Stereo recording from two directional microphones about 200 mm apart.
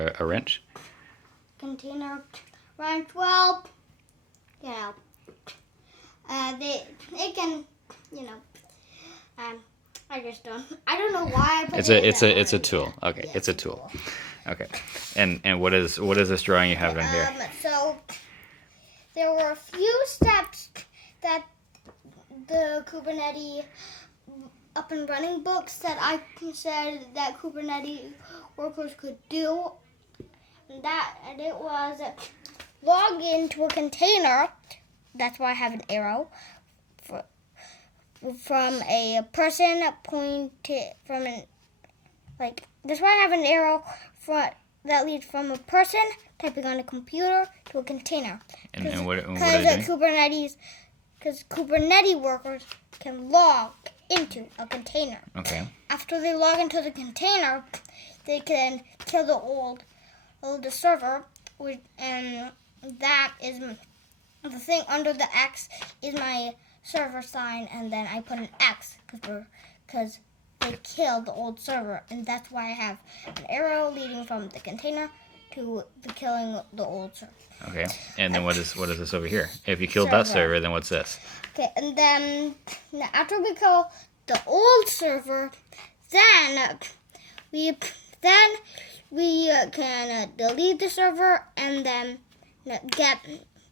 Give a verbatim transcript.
a, a wrench. Container wrench. Well, you know, uh, they it can, you know, um, I just don't. I don't know why I put it's it a it's a it's a tool. Okay, yeah, it's a tool. tool. Okay, and and what is what is this drawing you have um, in here? So there were a few steps that the Kubernetes up and running books that I said that Kubernetes workers could do. And that and it was log into a container. That's why I have an arrow for, from a person pointed from an like. That's why I have an arrow for that leads from a person typing on a computer to a container. And, and what? Because Kubernetes, because Kubernetes workers can log into a container. Okay. After they log into the container, they can kill the old, old the server, and that is the thing under the X is my server sign, and then I put an X because we're because they killed the old server, and that's why I have an arrow leading from the container to the killing the old server. Okay, and then what is what is this over here? If you killed server. that server, then what's this? Okay, and then after we kill the old server, then we then we can delete the server and then get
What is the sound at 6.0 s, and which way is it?
A child's voice, 15° left (ahead or behind).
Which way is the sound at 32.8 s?
40° left (ahead or behind).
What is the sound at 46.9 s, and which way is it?
A child's voice, 55° left (ahead or behind).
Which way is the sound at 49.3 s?
55° left (ahead or behind).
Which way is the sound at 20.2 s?
45° left (ahead or behind).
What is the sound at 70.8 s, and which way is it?
A child's voice, 55° left (ahead or behind).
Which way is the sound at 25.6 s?
15° left (ahead or behind).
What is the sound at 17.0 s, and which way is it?
A child's voice, 55° left (ahead or behind).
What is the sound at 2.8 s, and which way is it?
Child singing, 30° left (ahead or behind).